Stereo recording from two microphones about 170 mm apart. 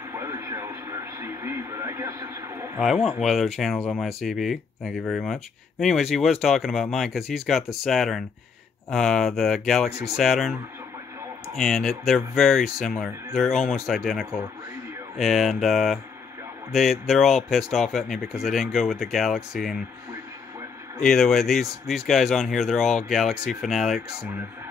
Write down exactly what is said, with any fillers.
Weather channels in our C B, but I guess it's cool. I want weather channels on my C B. Thank you very much. Anyways, he was talking about mine because he's got the Saturn, uh, the Galaxy Saturn, and it, they're very similar. They're almost identical, and uh, they they're all pissed off at me because I didn't go with the Galaxy. And either way, these these guys on here, they're all Galaxy fanatics, and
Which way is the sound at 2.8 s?
5° right (ahead or behind).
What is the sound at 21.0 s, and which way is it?
Speech, 5° left (ahead or behind).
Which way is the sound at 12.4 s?
Centre (ahead or behind).